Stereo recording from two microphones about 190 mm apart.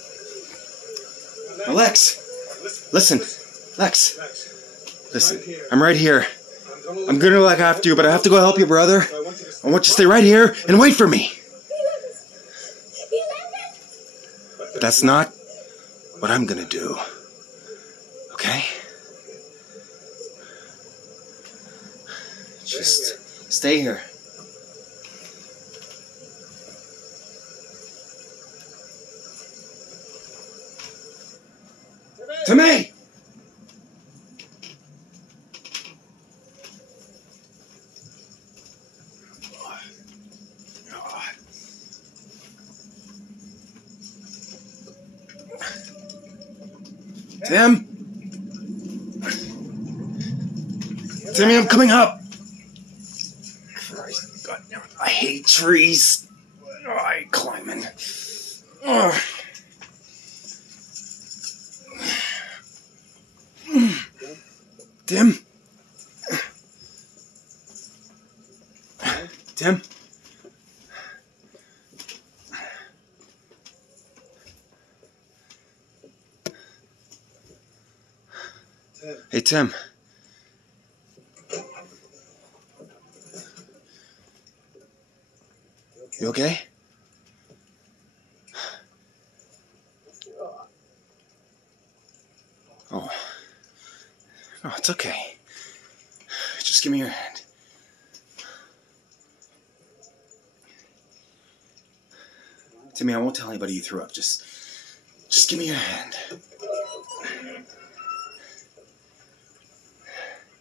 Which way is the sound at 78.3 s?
Centre (ahead or behind).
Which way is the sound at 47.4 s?
20° right (ahead or behind).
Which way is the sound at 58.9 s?
15° right (ahead or behind).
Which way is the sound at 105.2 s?
10° right (ahead or behind).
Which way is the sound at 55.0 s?
Centre (ahead or behind).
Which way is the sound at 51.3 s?
Centre (ahead or behind).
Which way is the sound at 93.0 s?
10° right (ahead or behind).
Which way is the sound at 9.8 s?
Centre (ahead or behind).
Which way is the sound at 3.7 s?
Centre (ahead or behind).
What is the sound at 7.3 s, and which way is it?
Speech, centre (ahead or behind).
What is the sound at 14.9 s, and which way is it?
Speech, 35° left (ahead or behind).